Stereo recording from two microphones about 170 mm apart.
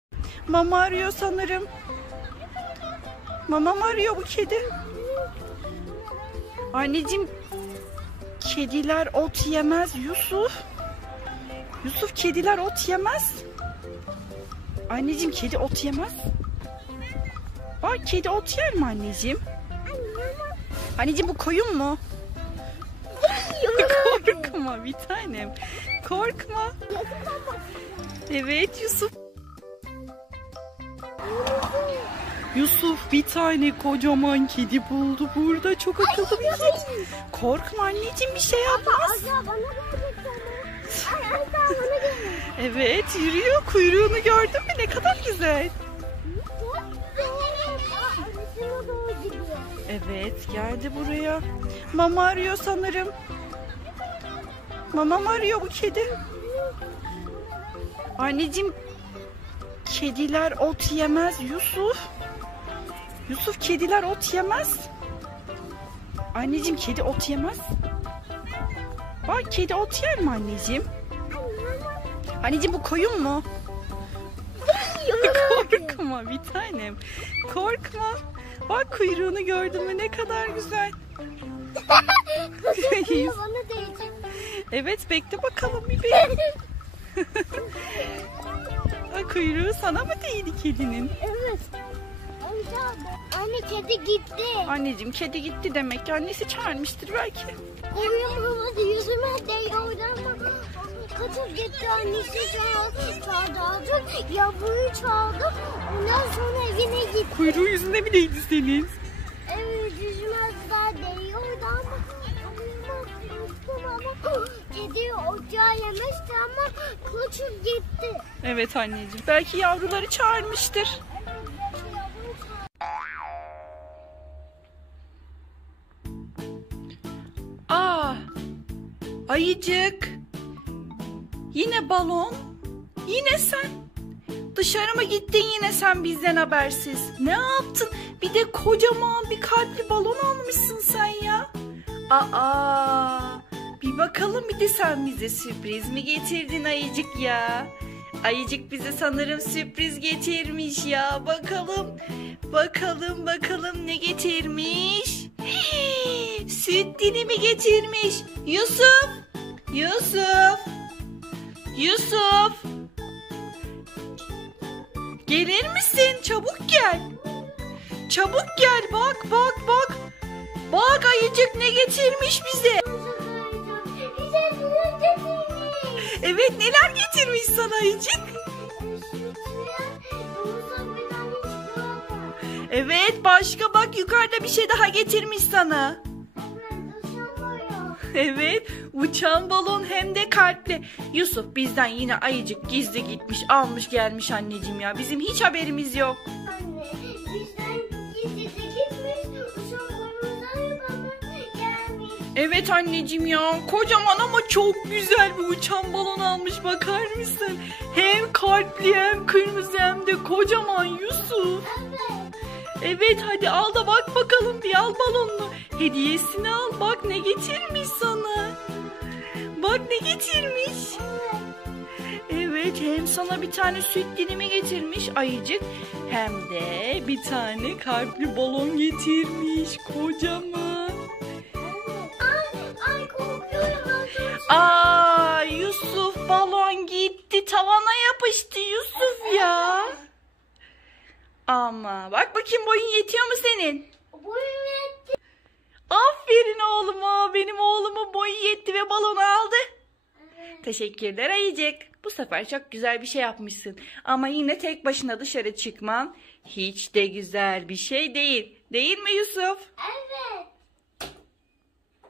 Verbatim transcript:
Mama arıyor sanırım. Mama mı arıyor bu kedi? Anneciğim, kediler ot yemez Yusuf. Yusuf, kediler ot yemez. Anneciğim, kedi ot yemez. Aa, kedi ot yer mi anneciğim? Anneciğim, bu koyun mu? Korkma bir tanem. Korkma. Evet Yusuf. Yusuf bir tane kocaman kedi buldu burada. Çok akıllı bir kedi. Korkma anneciğim, bir şey yapmaz. Evet, yürüyor. Kuyruğunu gördün mü? Ne kadar güzel. Evet, geldi buraya. Mama arıyor sanırım. Mama mı arıyor bu kedi? Anneciğim, kediler ot yemez Yusuf. Yusuf, kediler ot yemez. Anneciğim, kedi ot yemez. Aa, kedi ot yer mi anneciğim? Anneciğim, bu koyun mu? Korkma bir tanem. Korkma. Bak, kuyruğunu gördün mü? Ne kadar güzel. Evet, bekle bakalım bir benim. Kuyruğu sana mı değdi kedinin? Evet. Anne, kedi gitti. Anneciğim, kedi gitti demek ki. Annesi çağırmıştır belki. Kuyruğum yüzüme değiyordu ama kaçıp gitti. Annesi çağırdı. Çağırdı. Yavruyu çağırdı. Ondan sonra evine gitti. Kuyruğu yüzüne mi değdi senin? Evet, yüzüme daha değiyordu ama ama kedi ocağı yemişti ama kaçıp gitti. Evet anneciğim, belki yavruları çağırmıştır. Aa, ayıcık. Yine balon. Yine sen. Dışarı mı gittin yine sen bizden habersiz? Ne yaptın? Bir de kocaman bir kalpli balon almışsın sen ya. Aa, bir bakalım, bir de sen bize sürpriz mi getirdin ayıcık ya? Ayıcık bize sanırım sürpriz getirmiş ya. Bakalım, bakalım, bakalım ne getirmiş? Hii, süt dilimi getirmiş. Yusuf, Yusuf, Yusuf. Gelir misin? Çabuk gel. Çabuk gel, bak, bak, bak. Bak, ayıcık ne getirmiş bize? Evet, neler getirmiş sana ayıcık? Evet, başka bak, yukarıda bir şey daha getirmiş sana. Evet, uçan balon hem de kalpli. Yusuf, bizden yine ayıcık gizli gitmiş, almış gelmiş anneciğim ya. Bizim hiç haberimiz yok. Anne, bizden gizli gitmiş, uçan balondan bana gelmiş. Evet anneciğim ya, kocaman ama çok güzel bir uçan balon almış, bakar mısın? Hem kalpli, hem kırmızı, hem de kocaman Yusuf. Evet. Evet, hadi al da bak bakalım, bir al balonunu. Hediyesini al, bak ne getirmiş sana. Bak ne getirmiş. Evet, hem sana bir tane süt dilimi getirmiş ayıcık, hem de bir tane kalpli balon getirmiş, kocaman. Ay, korkuyorum. Aa, Yusuf, balon gitti, tavana yapıştı Yusuf ya. Ama bak bakayım, boyun yetiyor mu senin? Boyun yetti. Aferin oğluma, benim oğlumun boyu yetti ve balonu aldı. Evet. Teşekkürler ayıcık. Bu sefer çok güzel bir şey yapmışsın. Ama yine tek başına dışarı çıkman hiç de güzel bir şey değil. Değil mi Yusuf? Evet.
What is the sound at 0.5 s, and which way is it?
Speech, 5° left (ahead or behind).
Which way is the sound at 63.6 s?
5° left (ahead or behind).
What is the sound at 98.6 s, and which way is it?
Speech, 35° left (ahead or behind).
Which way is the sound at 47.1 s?
90° left.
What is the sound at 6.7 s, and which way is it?
Speech, centre (ahead or behind).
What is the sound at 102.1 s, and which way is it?
Speech, 50° left (ahead or behind).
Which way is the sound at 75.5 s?
5° left (ahead or behind).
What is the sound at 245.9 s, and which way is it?
A woman's voice, 10° left (ahead or behind).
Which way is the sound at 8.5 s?
5° left (ahead or behind).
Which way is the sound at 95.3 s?
5° left (ahead or behind).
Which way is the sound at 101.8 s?
35° left (ahead or behind).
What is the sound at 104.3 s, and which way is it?
Music, 30° left (ahead or behind).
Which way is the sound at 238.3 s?
10° left (ahead or behind).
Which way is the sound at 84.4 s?
10° left (ahead or behind).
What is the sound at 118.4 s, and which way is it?
Speech, centre (ahead or behind).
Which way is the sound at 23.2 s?
Centre (ahead or behind).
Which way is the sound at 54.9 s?
5° left (ahead or behind).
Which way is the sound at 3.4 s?
5° left (ahead or behind).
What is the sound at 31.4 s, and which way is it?
Speech, 20° left (ahead or behind).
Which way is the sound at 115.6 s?
45° left (ahead or behind).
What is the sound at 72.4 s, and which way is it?
Speech, 5° left (ahead or behind).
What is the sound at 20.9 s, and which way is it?
Speech, 5° left (ahead or behind).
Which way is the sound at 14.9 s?
5° left (ahead or behind).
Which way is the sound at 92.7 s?
25° left (ahead or behind).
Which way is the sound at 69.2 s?
5° left (ahead or behind).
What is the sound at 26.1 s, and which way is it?
Speech, 5° left (ahead or behind).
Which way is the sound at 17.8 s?
5° left (ahead or behind).